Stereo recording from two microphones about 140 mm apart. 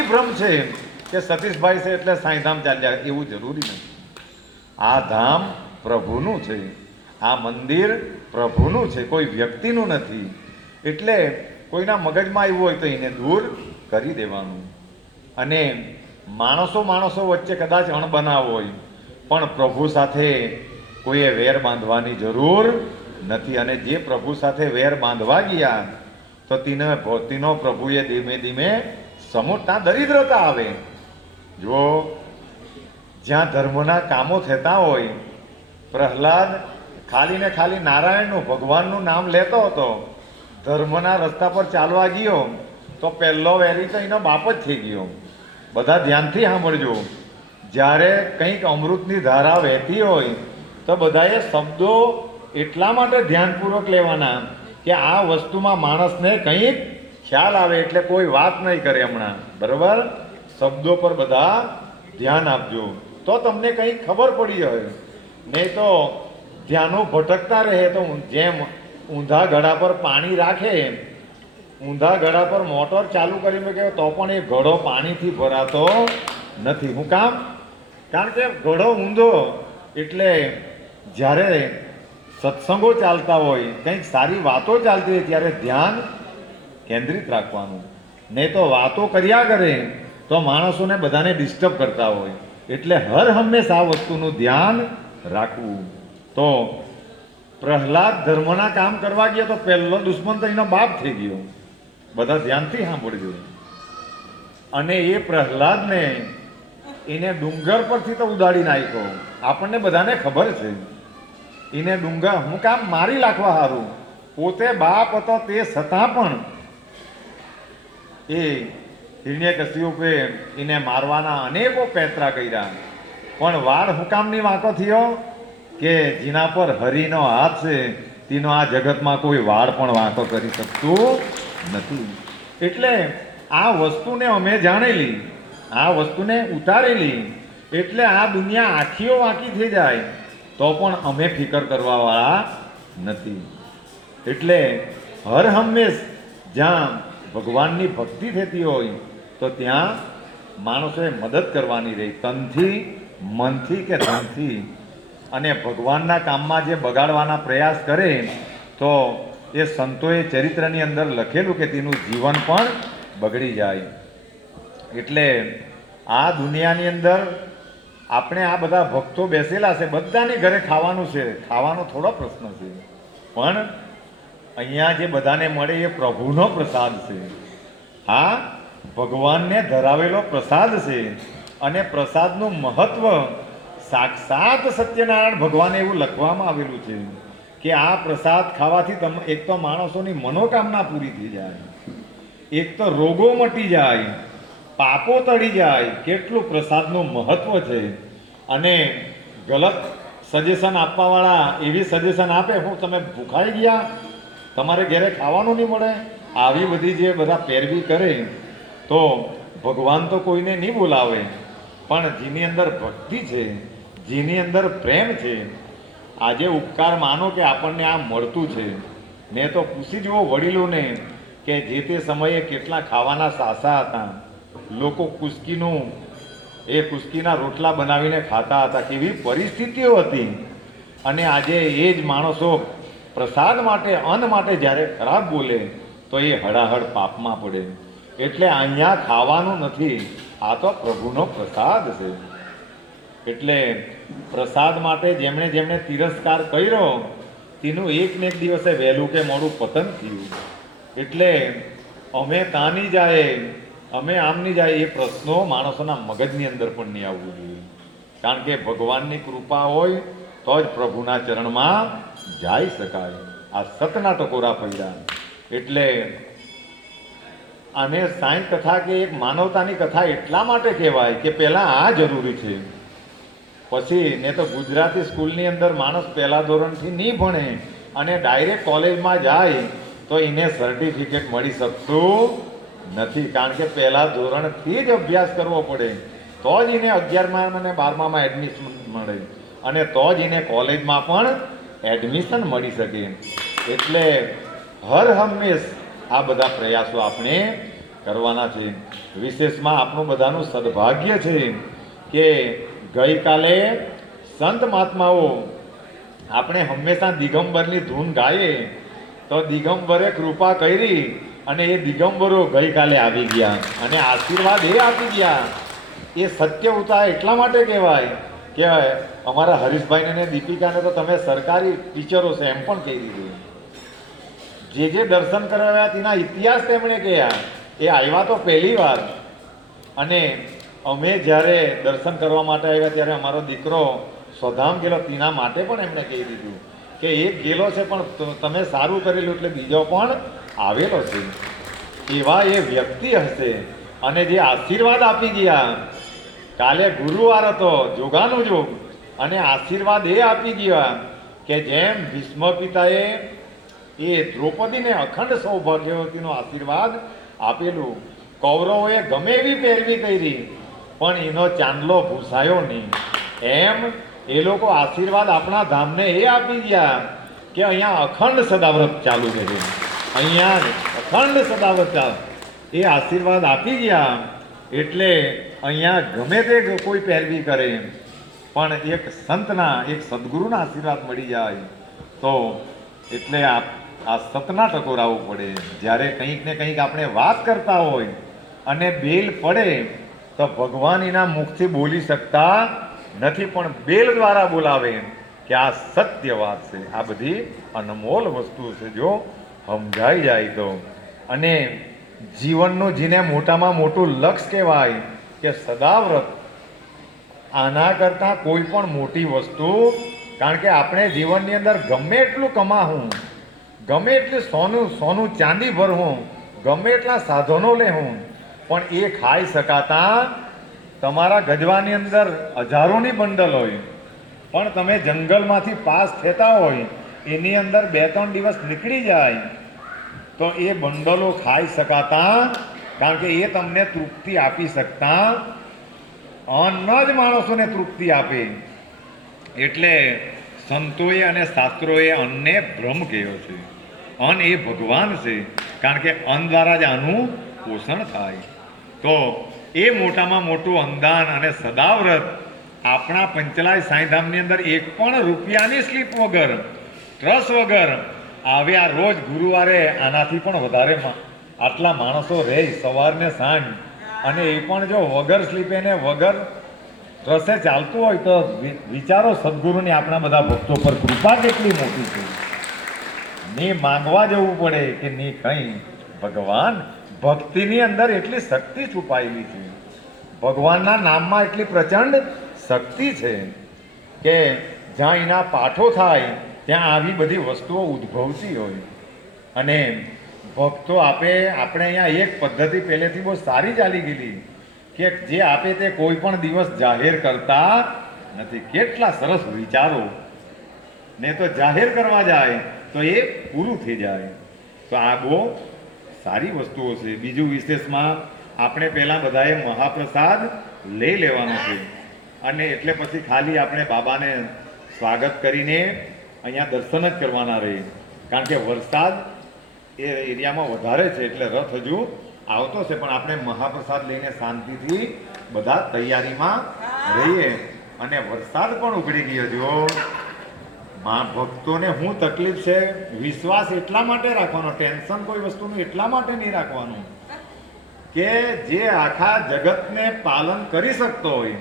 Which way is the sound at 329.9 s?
35° right (ahead or behind).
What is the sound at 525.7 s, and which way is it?
A man's voice, 45° right (ahead or behind).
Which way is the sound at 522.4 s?
55° right (ahead or behind).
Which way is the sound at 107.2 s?
35° right (ahead or behind).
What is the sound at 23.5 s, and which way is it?
A man's voice, 30° right (ahead or behind).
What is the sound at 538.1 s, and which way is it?
Speech, 30° right (ahead or behind).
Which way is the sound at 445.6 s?
90° left.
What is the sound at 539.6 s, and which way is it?
A man's voice, 50° right (ahead or behind).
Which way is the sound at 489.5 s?
45° right (ahead or behind).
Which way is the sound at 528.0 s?
30° right (ahead or behind).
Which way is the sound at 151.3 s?
40° right (ahead or behind).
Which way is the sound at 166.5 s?
25° right (ahead or behind).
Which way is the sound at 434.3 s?
85° left.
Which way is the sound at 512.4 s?
85° right.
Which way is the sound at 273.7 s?
35° right (ahead or behind).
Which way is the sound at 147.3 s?
40° right (ahead or behind).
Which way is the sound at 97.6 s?
45° right (ahead or behind).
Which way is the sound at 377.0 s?
35° right (ahead or behind).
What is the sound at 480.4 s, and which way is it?
A man's voice, 25° right (ahead or behind).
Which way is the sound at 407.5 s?
35° right (ahead or behind).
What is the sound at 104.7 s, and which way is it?
A man's voice, 40° right (ahead or behind).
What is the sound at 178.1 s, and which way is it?
A man's voice, 55° right (ahead or behind).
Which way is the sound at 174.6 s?
45° right (ahead or behind).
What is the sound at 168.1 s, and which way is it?
A man's voice, 35° right (ahead or behind).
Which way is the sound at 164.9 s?
25° right (ahead or behind).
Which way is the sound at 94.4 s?
40° right (ahead or behind).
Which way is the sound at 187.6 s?
55° right (ahead or behind).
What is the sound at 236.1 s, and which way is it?
A man's voice, 40° right (ahead or behind).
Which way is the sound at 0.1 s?
25° right (ahead or behind).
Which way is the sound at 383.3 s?
30° right (ahead or behind).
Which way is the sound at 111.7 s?
35° right (ahead or behind).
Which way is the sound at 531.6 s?
35° right (ahead or behind).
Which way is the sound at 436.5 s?
80° left.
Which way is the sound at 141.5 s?
40° right (ahead or behind).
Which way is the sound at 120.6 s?
30° right (ahead or behind).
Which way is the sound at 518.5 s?
75° right (ahead or behind).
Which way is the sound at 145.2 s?
40° right (ahead or behind).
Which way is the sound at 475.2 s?
25° left (ahead or behind).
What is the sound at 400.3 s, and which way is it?
A man's voice, 20° right (ahead or behind).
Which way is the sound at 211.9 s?
40° right (ahead or behind).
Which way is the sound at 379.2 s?
35° right (ahead or behind).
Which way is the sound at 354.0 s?
40° right (ahead or behind).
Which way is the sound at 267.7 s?
40° right (ahead or behind).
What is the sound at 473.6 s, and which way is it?
Speech, 50° left (ahead or behind).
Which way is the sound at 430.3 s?
65° left (ahead or behind).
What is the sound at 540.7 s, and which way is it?
Speech, 35° right (ahead or behind).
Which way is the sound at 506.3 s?
65° right (ahead or behind).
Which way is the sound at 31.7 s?
30° right (ahead or behind).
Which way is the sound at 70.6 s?
40° right (ahead or behind).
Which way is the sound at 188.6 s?
55° right (ahead or behind).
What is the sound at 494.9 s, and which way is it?
A man's voice, 45° right (ahead or behind).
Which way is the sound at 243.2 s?
45° right (ahead or behind).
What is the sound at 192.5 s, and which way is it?
A man's voice, 55° right (ahead or behind).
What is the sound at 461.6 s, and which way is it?
A man's voice, 55° left (ahead or behind).